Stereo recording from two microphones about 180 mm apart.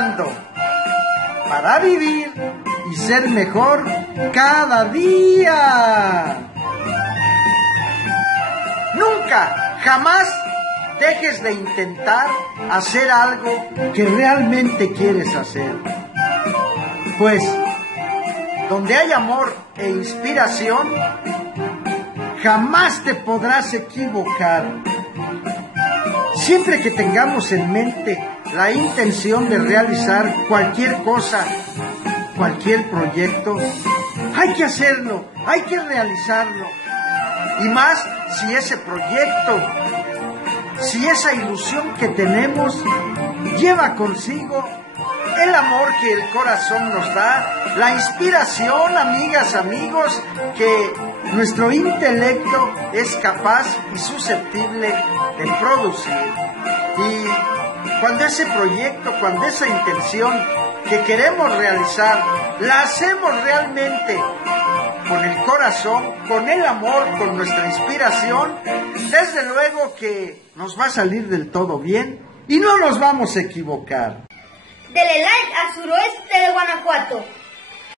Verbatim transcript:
para vivir y ser mejor cada día. Nunca, jamás dejes de intentar hacer algo que realmente quieres hacer. Pues, donde hay amor e inspiración, jamás te podrás equivocar. Siempre que tengamos en mente la intención de realizar cualquier cosa, cualquier proyecto, hay que hacerlo, hay que realizarlo. Y más si ese proyecto, si esa ilusión que tenemos lleva consigo el amor que el corazón nos da, la inspiración, amigas, amigos, que nuestro intelecto es capaz y susceptible de producir. Y cuando ese proyecto, cuando esa intención que queremos realizar, la hacemos realmente con el corazón, con el amor, con nuestra inspiración, desde luego que nos va a salir del todo bien y no nos vamos a equivocar. Dele like a Suroeste de Guanajuato.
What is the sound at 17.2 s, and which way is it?
Music, centre (ahead or behind).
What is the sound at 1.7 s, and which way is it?
Music, centre (ahead or behind).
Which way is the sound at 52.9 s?
Centre (ahead or behind).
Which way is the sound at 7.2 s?
60° left (ahead or behind).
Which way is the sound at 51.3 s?
Centre (ahead or behind).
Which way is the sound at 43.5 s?
Centre (ahead or behind).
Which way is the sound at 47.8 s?
Centre (ahead or behind).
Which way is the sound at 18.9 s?
Centre (ahead or behind).